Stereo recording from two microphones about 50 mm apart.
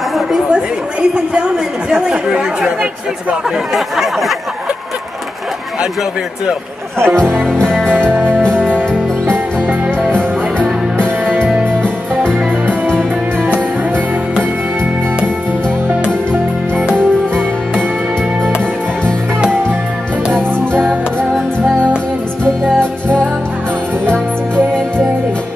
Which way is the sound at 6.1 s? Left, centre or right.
Centre.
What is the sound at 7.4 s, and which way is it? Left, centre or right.
Music, centre.